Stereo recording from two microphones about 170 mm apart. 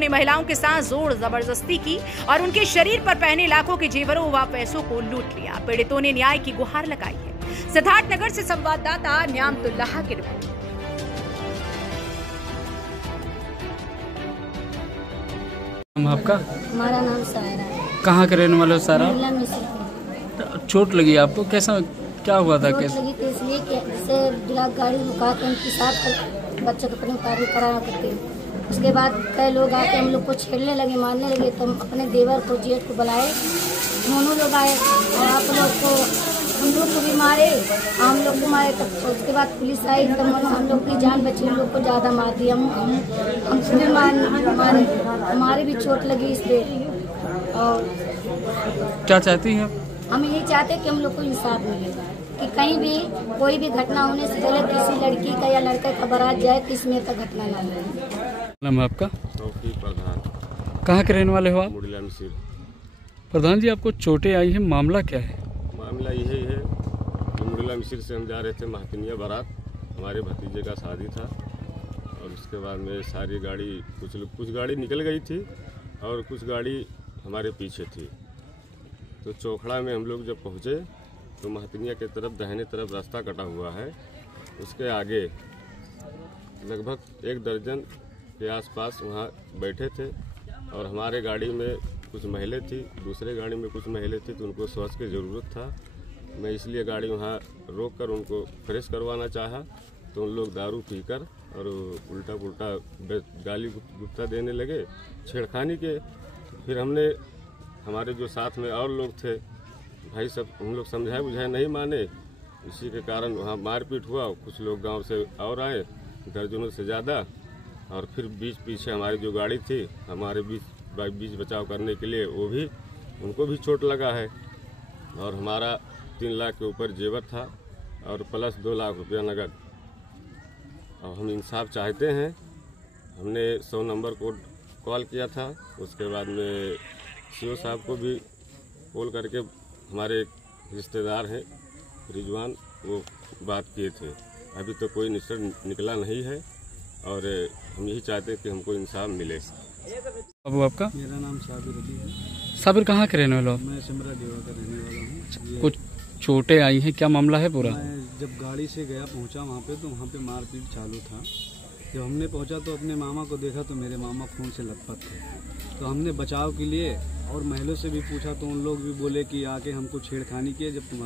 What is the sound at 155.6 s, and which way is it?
Speech, 5° left (ahead or behind).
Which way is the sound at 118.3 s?
5° left (ahead or behind).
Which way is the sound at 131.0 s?
5° left (ahead or behind).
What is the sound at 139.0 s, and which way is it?
Speech, 5° left (ahead or behind).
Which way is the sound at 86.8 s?
5° left (ahead or behind).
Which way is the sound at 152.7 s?
5° left (ahead or behind).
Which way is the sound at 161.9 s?
30° left (ahead or behind).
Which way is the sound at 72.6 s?
5° left (ahead or behind).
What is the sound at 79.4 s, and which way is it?
Speech, 5° left (ahead or behind).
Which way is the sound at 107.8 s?
Centre (ahead or behind).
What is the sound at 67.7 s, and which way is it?
Speech, 5° left (ahead or behind).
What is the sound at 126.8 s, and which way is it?
Speech, 5° left (ahead or behind).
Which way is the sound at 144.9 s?
5° left (ahead or behind).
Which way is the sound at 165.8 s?
35° left (ahead or behind).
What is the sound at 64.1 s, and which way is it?
Speech, centre (ahead or behind).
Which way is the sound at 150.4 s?
Centre (ahead or behind).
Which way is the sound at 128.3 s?
5° left (ahead or behind).